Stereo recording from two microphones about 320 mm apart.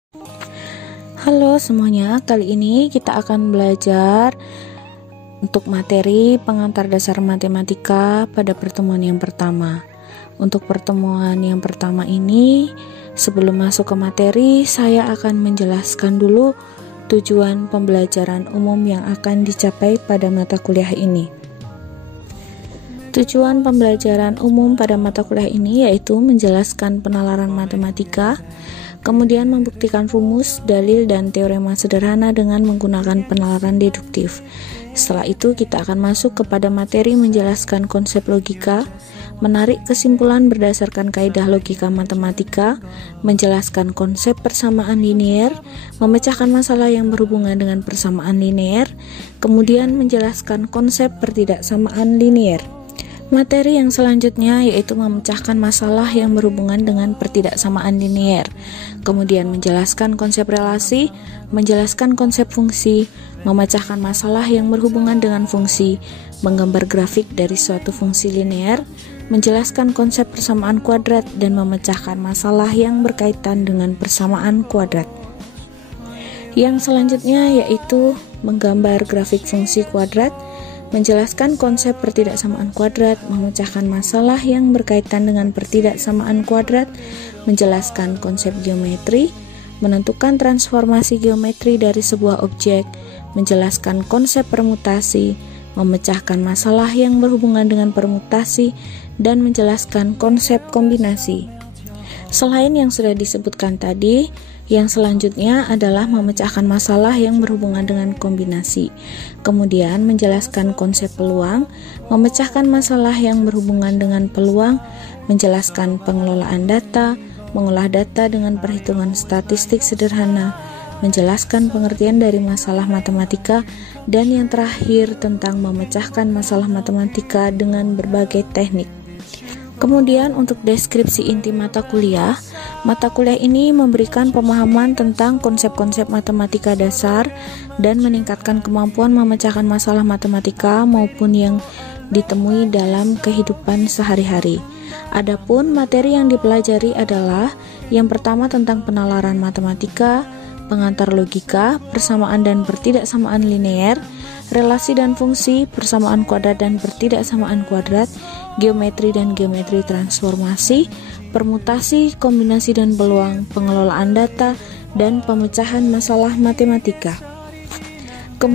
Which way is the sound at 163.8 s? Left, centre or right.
Left.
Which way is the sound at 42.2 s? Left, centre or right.
Left.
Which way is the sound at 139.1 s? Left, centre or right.
Left.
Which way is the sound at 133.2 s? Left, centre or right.
Left.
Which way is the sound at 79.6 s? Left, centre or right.
Centre.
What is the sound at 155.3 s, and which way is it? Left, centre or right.
A woman's voice, left.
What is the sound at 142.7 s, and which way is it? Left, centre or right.
A woman's voice, left.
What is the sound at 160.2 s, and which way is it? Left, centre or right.
Speech, left.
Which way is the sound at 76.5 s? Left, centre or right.
Left.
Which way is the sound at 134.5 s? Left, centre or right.
Left.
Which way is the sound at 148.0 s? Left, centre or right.
Left.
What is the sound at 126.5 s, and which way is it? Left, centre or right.
Speech, left.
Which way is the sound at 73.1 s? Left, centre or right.
Left.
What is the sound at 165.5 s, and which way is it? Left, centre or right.
A woman's voice, left.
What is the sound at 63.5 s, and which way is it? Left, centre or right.
A woman's voice, left.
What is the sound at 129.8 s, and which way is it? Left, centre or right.
A woman's voice, left.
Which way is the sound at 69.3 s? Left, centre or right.
Left.